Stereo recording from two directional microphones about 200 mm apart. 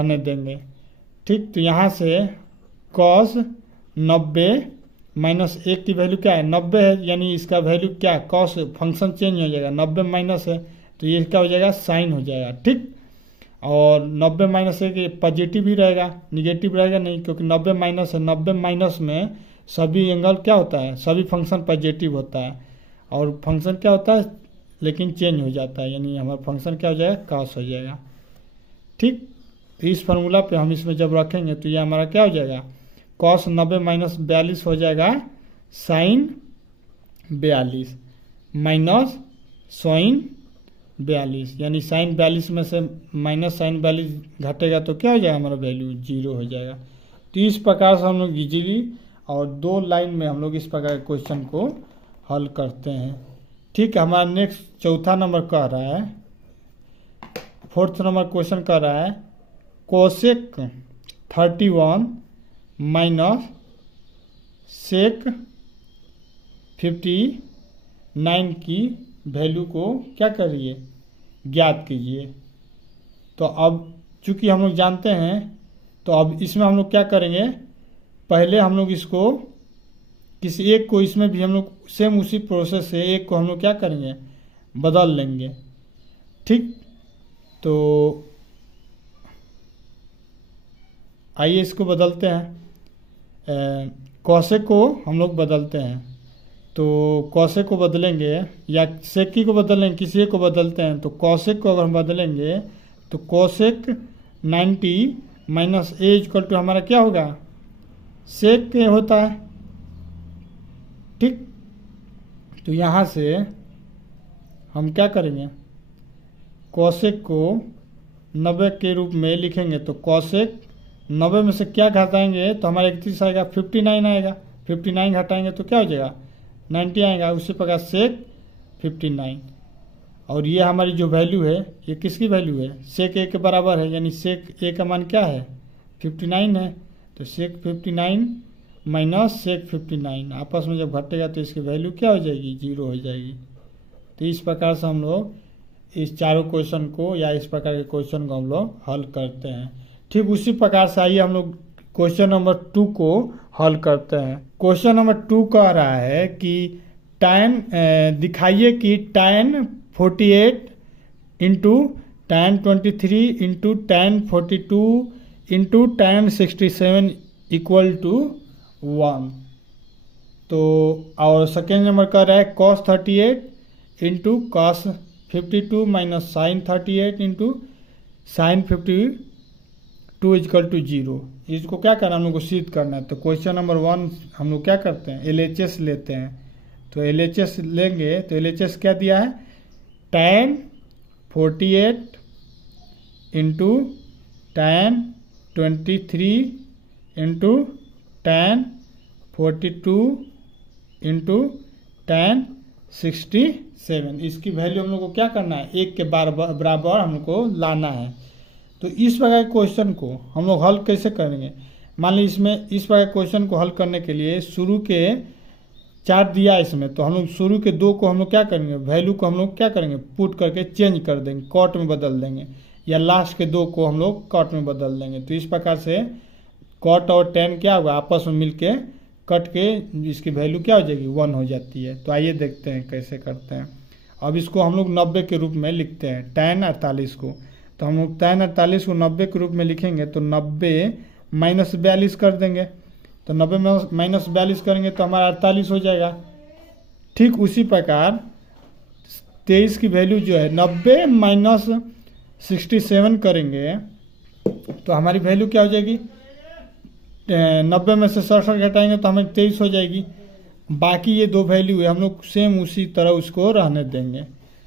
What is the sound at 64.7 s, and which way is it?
Speech, 40° right (ahead or behind).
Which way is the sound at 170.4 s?
30° right (ahead or behind).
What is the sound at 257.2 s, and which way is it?
Speech, 40° right (ahead or behind).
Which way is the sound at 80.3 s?
35° right (ahead or behind).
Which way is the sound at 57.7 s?
35° right (ahead or behind).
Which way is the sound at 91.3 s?
40° right (ahead or behind).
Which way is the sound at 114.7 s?
40° right (ahead or behind).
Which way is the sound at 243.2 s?
45° right (ahead or behind).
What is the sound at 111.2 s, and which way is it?
Speech, 35° right (ahead or behind).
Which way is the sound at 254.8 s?
40° right (ahead or behind).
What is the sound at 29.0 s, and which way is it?
A man's voice, 40° right (ahead or behind).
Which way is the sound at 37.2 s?
40° right (ahead or behind).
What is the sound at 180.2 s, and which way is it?
Speech, 45° right (ahead or behind).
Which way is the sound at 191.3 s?
50° right (ahead or behind).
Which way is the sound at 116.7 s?
40° right (ahead or behind).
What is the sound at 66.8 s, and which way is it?
Speech, 35° right (ahead or behind).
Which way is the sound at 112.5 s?
40° right (ahead or behind).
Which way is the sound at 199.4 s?
50° right (ahead or behind).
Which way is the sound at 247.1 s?
45° right (ahead or behind).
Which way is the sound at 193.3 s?
50° right (ahead or behind).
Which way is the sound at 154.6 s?
35° right (ahead or behind).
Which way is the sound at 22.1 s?
40° right (ahead or behind).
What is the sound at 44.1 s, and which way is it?
A man's voice, 35° right (ahead or behind).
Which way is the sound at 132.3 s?
35° right (ahead or behind).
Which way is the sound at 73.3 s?
35° right (ahead or behind).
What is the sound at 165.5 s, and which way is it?
Speech, 45° right (ahead or behind).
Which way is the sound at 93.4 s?
35° right (ahead or behind).